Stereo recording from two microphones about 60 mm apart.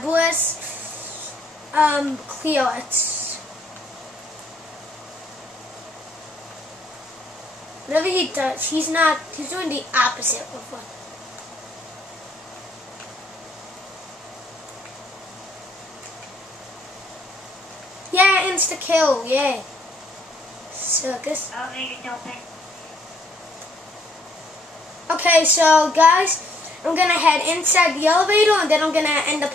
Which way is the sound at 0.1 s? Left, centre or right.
Right.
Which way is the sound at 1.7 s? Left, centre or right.
Right.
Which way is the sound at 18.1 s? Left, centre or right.
Right.